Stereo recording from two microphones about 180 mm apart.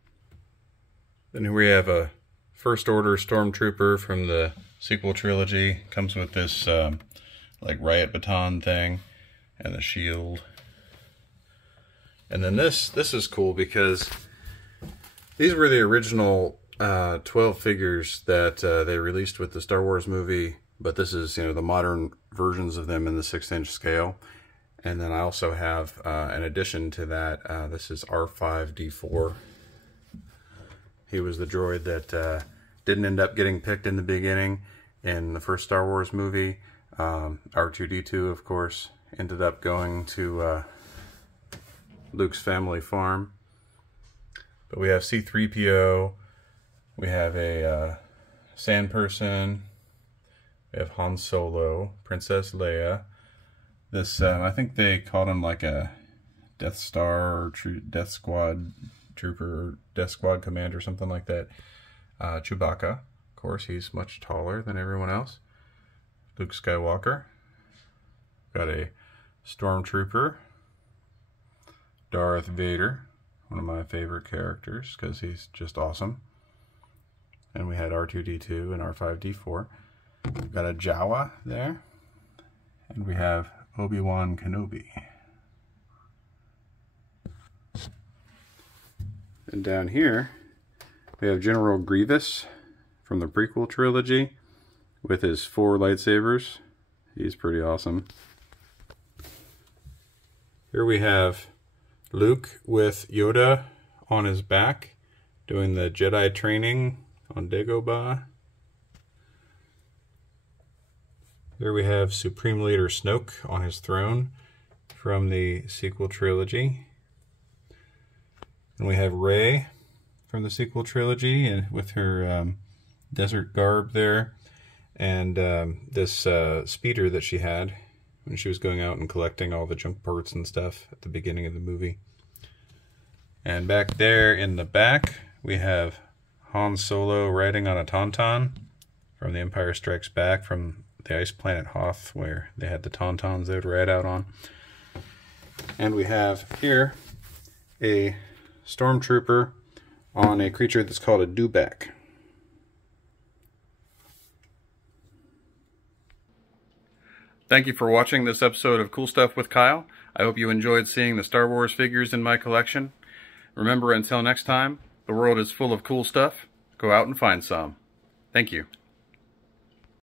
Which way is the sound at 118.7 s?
15° left (ahead or behind).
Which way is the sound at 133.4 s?
5° right (ahead or behind).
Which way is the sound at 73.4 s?
25° left (ahead or behind).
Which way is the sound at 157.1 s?
10° right (ahead or behind).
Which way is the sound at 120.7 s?
20° left (ahead or behind).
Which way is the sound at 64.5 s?
5° left (ahead or behind).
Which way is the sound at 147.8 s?
15° left (ahead or behind).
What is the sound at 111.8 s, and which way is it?
Speech, centre (ahead or behind).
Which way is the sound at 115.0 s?
10° right (ahead or behind).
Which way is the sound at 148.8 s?
5° left (ahead or behind).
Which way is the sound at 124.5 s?
20° left (ahead or behind).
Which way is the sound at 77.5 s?
30° left (ahead or behind).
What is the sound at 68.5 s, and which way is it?
Speech, 15° left (ahead or behind).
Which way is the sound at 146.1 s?
30° left (ahead or behind).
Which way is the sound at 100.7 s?
Centre (ahead or behind).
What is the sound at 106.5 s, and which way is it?
Speech, 5° right (ahead or behind).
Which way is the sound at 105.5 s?
5° right (ahead or behind).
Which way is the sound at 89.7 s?
15° left (ahead or behind).